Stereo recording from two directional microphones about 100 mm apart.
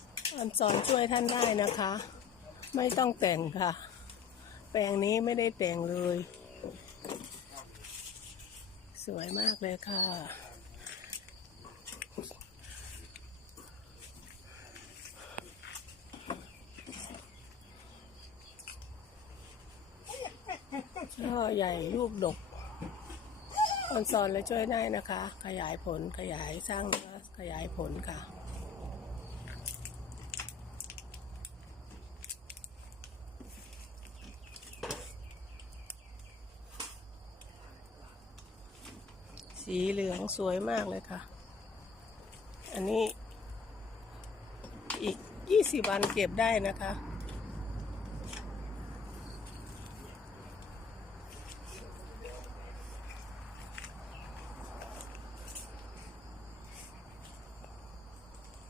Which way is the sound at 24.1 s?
35° left (ahead or behind).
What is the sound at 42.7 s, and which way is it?
Speech, centre (ahead or behind).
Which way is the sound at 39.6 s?
10° right (ahead or behind).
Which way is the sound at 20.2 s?
50° left (ahead or behind).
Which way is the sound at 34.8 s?
5° right (ahead or behind).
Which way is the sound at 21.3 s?
40° left (ahead or behind).